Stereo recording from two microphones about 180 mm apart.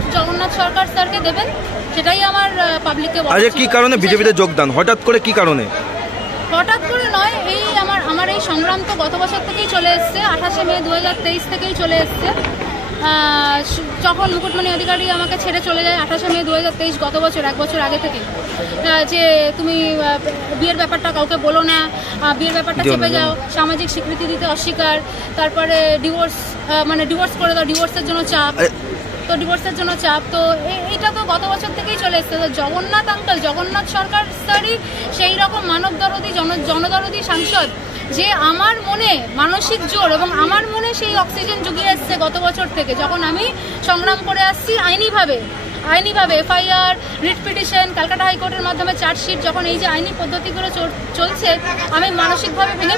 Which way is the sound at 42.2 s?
5° right (ahead or behind).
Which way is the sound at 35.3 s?
5° right (ahead or behind).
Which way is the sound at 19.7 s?
5° right (ahead or behind).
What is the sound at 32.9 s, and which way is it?
Speech, 5° right (ahead or behind).